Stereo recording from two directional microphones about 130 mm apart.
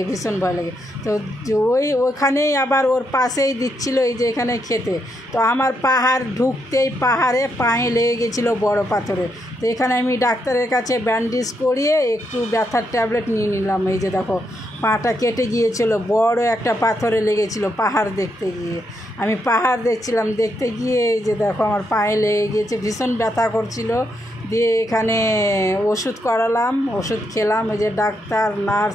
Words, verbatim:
ভীষণ ভয় লাগে। তো ওই ওখানেই আবার ওর পাশেই দিচ্ছিল এই যে এখানে খেতে, তো আমার পাহাড় ঢুকতেই পাহাড়ে পায়ে লেগে গেছিলো বড় পাথরে। তো এখানে আমি ডাক্তারের কাছে ব্যান্ডেজ করিয়ে একটু ব্যথার ট্যাবলেট নিয়ে নিলাম। এই যে দেখো পাটা কেটে গিয়েছিল, বড় একটা পাথরে লেগেছিল পাহাড় দেখতে গিয়ে। আমি পাহাড় দেখছিলাম, দেখতে গিয়ে এই যে দেখো আমার পায়ে লেগে গিয়েছে, ভীষণ ব্যথা করছিল। দিয়ে এখানে ওষুধ করালাম, ওষুধ খেলাম। এই যে ডাক্তার নার্স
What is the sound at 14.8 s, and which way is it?
Speech, 25° left (ahead or behind).